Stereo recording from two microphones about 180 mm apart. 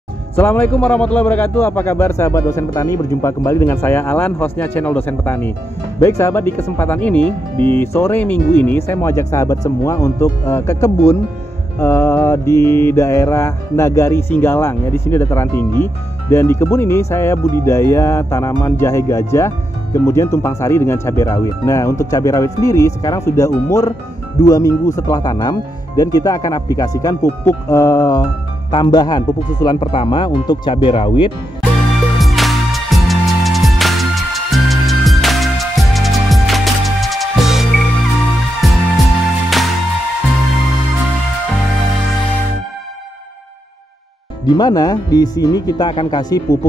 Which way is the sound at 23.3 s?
15° left (ahead or behind).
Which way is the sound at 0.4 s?
10° left (ahead or behind).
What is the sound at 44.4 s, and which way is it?
Speech, 25° left (ahead or behind).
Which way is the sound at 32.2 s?
Centre (ahead or behind).